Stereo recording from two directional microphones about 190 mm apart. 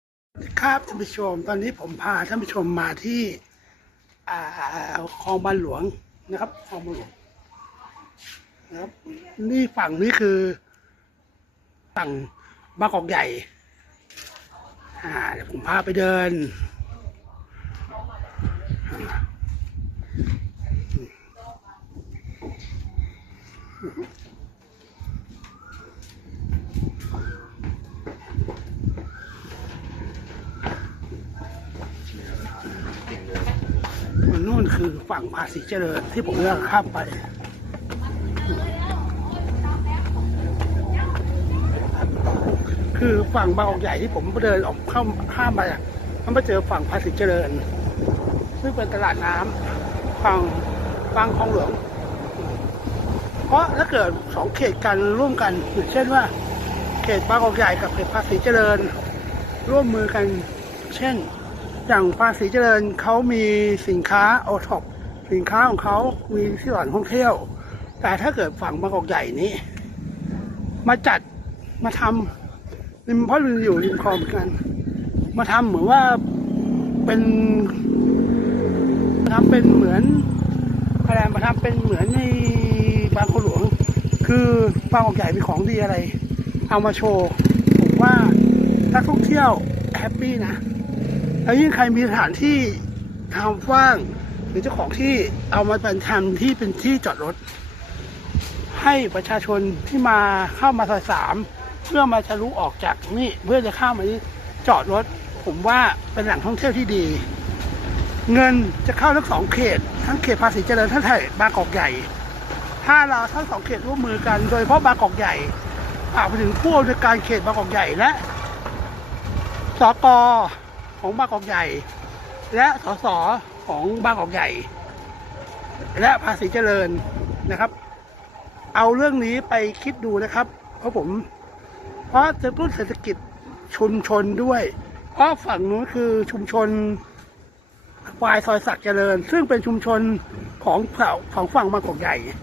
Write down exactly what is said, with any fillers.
ครับท่านผู้ชมตอนนี้ผมพาท่านผู้ชมมาที่คลองบางหลวงนะครับคลองบางหลวงนะครับนี่ฝั่งนี้คือฝั่งบางกอกใหญ่อ่าเดี๋ยวผมพาไปเดินนู่นคือฝั่งภาษีเจริญที่ผมเลือกข้ามไปคือฝั่งบางกอกใหญ่ที่ผมเดินออกเข้าข้ามไปอ่ะมันมาเจอฝั่งภาษีเจริญซึ่งเป็นตลาดน้ำฝั่งฝั่งคลองหลวงเพราะถ้าเกิดสองเขตกันร่วมกันอย่างเช่นว่าเขตบางกอกใหญ่กับเขตภาษีเจริญร่วมมือกันเช่นอย่างภาษีเจริญเขามีสินค้าโอท็อปสินค้าของเขามีที่สถานท่องเที่ยวแต่ถ้าเกิดฝั่งบางกอกใหญ่นี้มาจัดมาทำริมเพราะมันอยู่ริมคลองเหมือนกันมาทำเหมือนว่าเป็นมาทำเป็นเหมือนอะไรมาทำเป็นเหมือนในบางกอกหลวงคือบางกอกใหญ่มีของดีอะไรเอามาโชว์ผมว่านักท่องเที่ยวแฮปปี้นะแล้วยิ่งใครมีสถานที่ทำว่างหรือเจ้าของที่เอามาเป็นทำที่เป็นที่จอดรถให้ประชาชนที่มาเข้ามาซอยสามเพื่อมาทะลุออกจากนี่เพื่อจะเข้ามาที่จอดรถผมว่าเป็นแหล่งท่องเที่ยวที่ดีเงินจะเข้าทั้งสองเขตทั้งเขตภาษีเจริญทั้งเขตบางกอกใหญ่ถ้าเราทั้งสองเขตร่วมมือกันโดยเฉพาะบางกอกใหญ่ฝากไปถึงผู้อำนวยการเขตบางกอกใหญ่และสกของบางกอกใหญ่และสสของบางกอกใหญ่และภาษีเจริญนะครับเอาเรื่องนี้ไปคิดดูนะครับเพราะผมเพราะจะรุ่นเศรษฐกิจชุมชนด้วยเพราะฝั่งนู้นคือชุมชนควายซอยศักดิ์เจริญซึ่งเป็นชุมชนของของฝั่งบางกอกใหญ่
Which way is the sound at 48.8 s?
10° left (ahead or behind).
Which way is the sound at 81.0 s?
10° right (ahead or behind).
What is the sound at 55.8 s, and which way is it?
Speech, 10° right (ahead or behind).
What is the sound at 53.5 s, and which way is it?
Speech, centre (ahead or behind).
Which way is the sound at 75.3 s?
Centre (ahead or behind).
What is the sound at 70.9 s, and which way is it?
Speech, 5° left (ahead or behind).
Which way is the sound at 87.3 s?
60° right (ahead or behind).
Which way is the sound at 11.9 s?
Centre (ahead or behind).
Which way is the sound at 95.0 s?
10° right (ahead or behind).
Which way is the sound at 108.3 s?
5° right (ahead or behind).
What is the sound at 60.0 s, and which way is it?
Speech, centre (ahead or behind).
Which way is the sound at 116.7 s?
Centre (ahead or behind).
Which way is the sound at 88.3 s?
60° right (ahead or behind).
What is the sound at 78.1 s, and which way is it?
Vehicle, 55° left (ahead or behind).